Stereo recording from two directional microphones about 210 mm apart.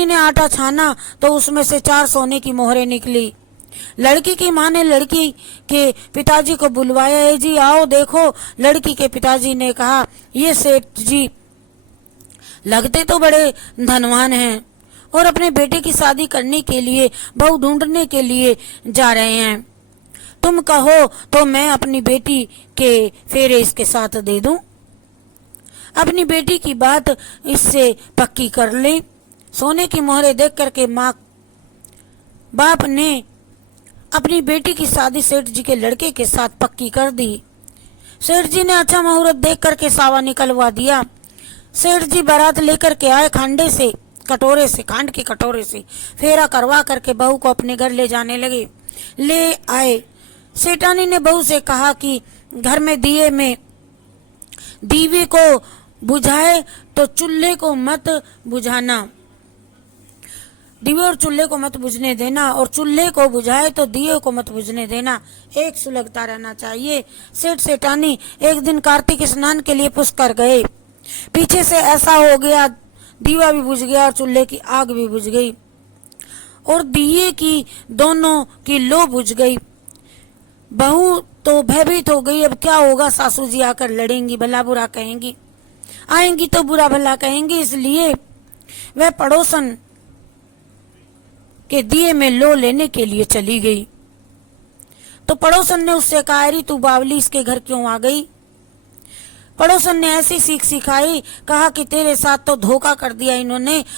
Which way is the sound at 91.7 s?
55° right (ahead or behind).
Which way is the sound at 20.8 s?
50° right (ahead or behind).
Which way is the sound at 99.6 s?
55° right (ahead or behind).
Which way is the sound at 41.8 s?
55° right (ahead or behind).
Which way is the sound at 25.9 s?
55° right (ahead or behind).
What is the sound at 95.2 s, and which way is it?
Speech, 55° right (ahead or behind).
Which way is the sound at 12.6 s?
50° right (ahead or behind).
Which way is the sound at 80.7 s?
55° right (ahead or behind).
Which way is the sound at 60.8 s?
55° right (ahead or behind).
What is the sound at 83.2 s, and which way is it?
Speech, 55° right (ahead or behind).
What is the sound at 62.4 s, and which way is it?
Speech, 55° right (ahead or behind).